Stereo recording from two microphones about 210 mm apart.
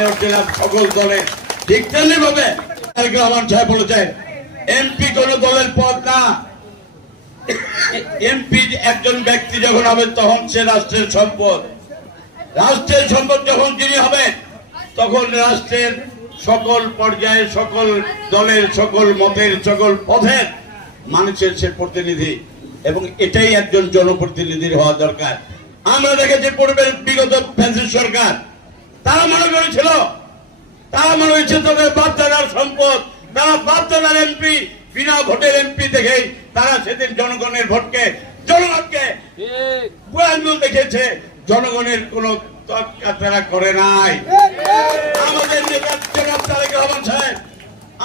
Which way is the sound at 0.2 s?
50° left (ahead or behind).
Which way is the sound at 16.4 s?
55° left (ahead or behind).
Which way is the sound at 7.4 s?
55° left (ahead or behind).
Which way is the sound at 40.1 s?
55° left (ahead or behind).